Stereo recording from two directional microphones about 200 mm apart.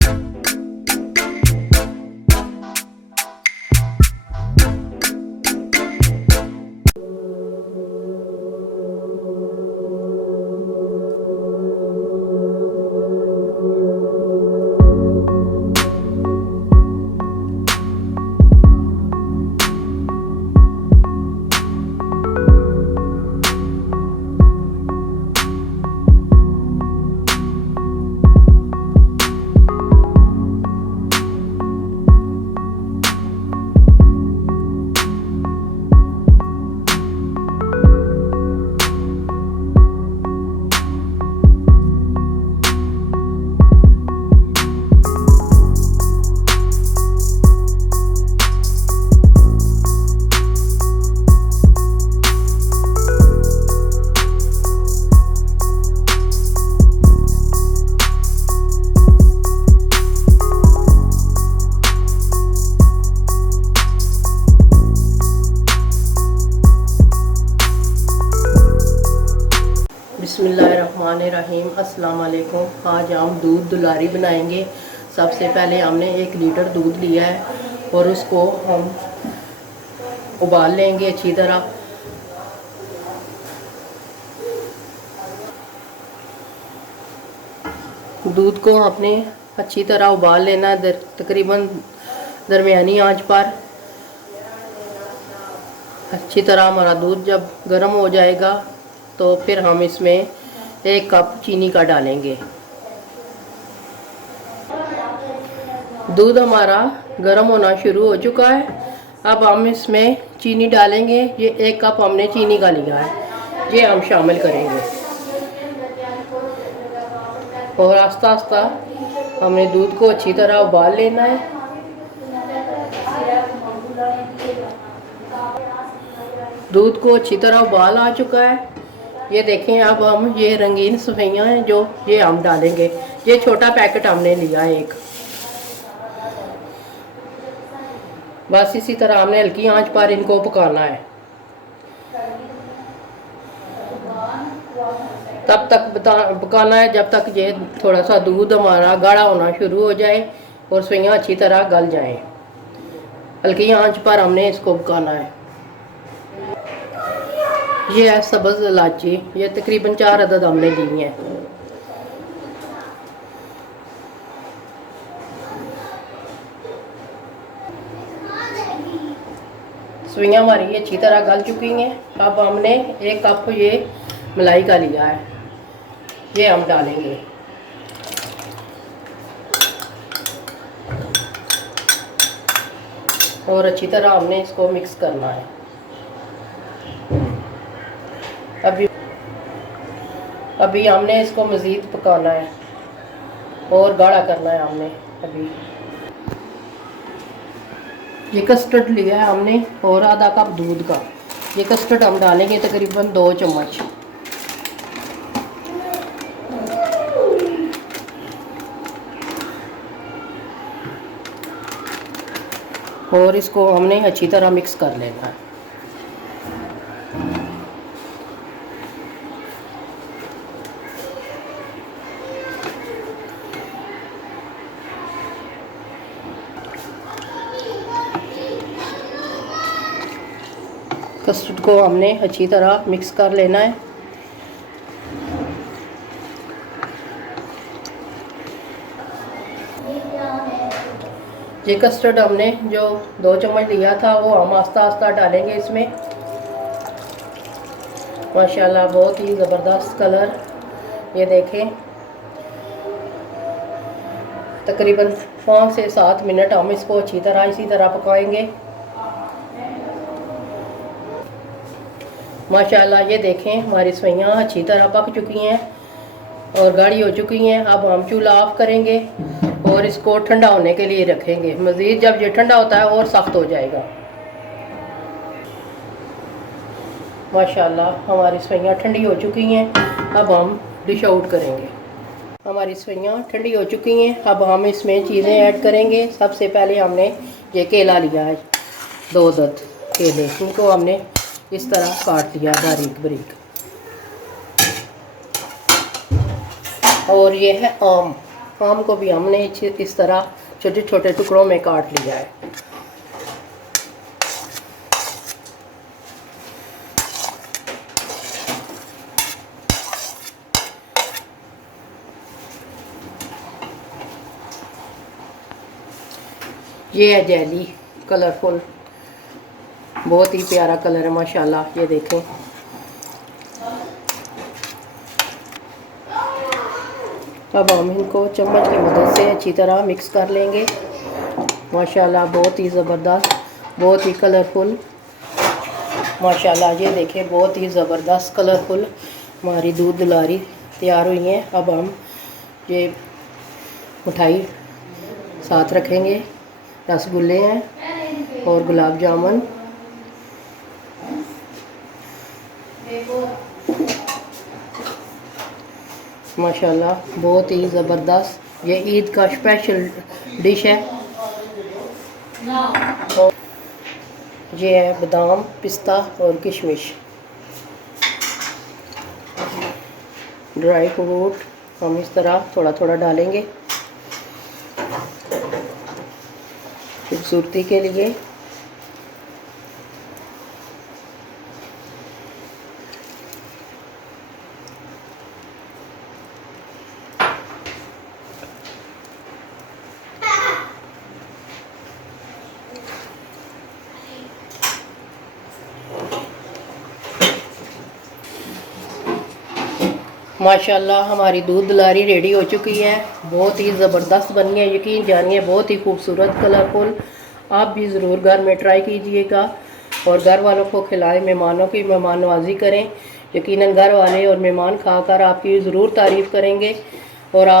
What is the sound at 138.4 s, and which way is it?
A woman's voice, 55° right (ahead or behind).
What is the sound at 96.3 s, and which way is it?
Speech, 55° right (ahead or behind).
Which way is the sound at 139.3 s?
55° right (ahead or behind).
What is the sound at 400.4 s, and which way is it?
Speech, 35° left (ahead or behind).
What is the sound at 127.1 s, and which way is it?
A woman's voice, 45° right (ahead or behind).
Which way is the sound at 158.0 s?
50° right (ahead or behind).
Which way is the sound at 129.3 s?
55° right (ahead or behind).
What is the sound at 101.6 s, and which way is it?
A woman's voice, 55° right (ahead or behind).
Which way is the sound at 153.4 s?
55° right (ahead or behind).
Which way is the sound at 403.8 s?
40° left (ahead or behind).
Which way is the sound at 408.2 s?
60° left (ahead or behind).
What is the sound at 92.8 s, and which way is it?
Speech, 55° right (ahead or behind).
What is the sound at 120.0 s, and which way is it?
A woman's voice, 55° right (ahead or behind).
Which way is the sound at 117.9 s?
55° right (ahead or behind).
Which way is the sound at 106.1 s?
55° right (ahead or behind).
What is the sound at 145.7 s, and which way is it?
Speech, 55° right (ahead or behind).